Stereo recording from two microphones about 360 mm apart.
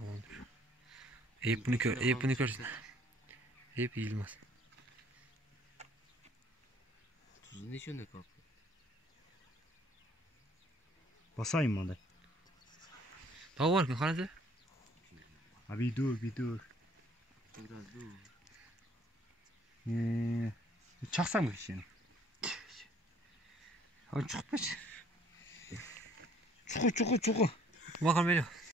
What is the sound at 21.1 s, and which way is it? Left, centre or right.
Speech, centre.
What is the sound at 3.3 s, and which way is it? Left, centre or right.
Duck, centre.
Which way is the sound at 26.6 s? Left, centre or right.
Centre.